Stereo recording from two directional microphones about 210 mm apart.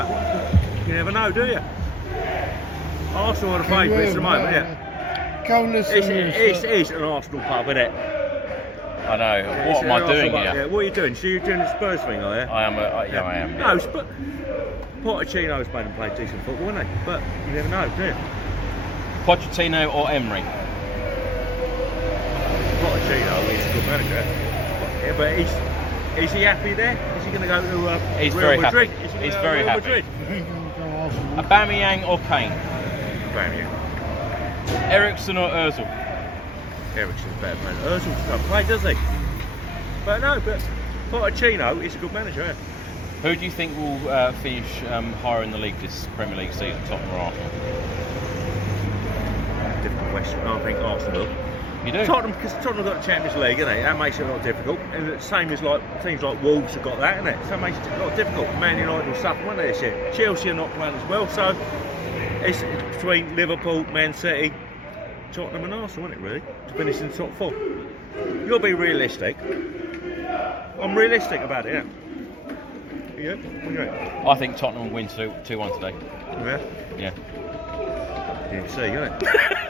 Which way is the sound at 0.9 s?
20° right (ahead or behind).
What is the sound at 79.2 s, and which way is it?
Speech, 5° left (ahead or behind).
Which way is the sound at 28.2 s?
5° left (ahead or behind).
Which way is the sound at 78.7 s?
15° right (ahead or behind).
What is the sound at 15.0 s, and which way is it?
A man's voice, 20° right (ahead or behind).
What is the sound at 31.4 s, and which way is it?
Speech, centre (ahead or behind).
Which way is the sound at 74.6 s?
Centre (ahead or behind).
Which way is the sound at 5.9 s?
20° right (ahead or behind).